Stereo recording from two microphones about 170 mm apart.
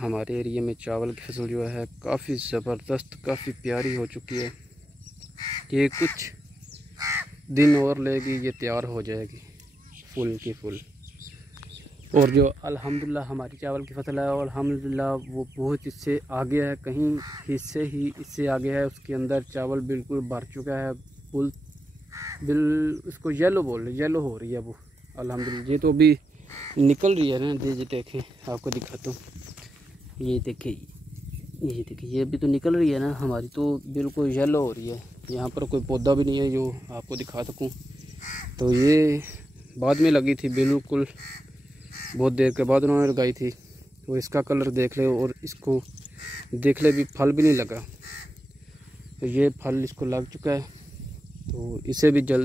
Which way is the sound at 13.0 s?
10° right (ahead or behind).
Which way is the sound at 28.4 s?
10° right (ahead or behind).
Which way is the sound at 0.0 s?
5° right (ahead or behind).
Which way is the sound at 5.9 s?
15° left (ahead or behind).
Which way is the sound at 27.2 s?
25° right (ahead or behind).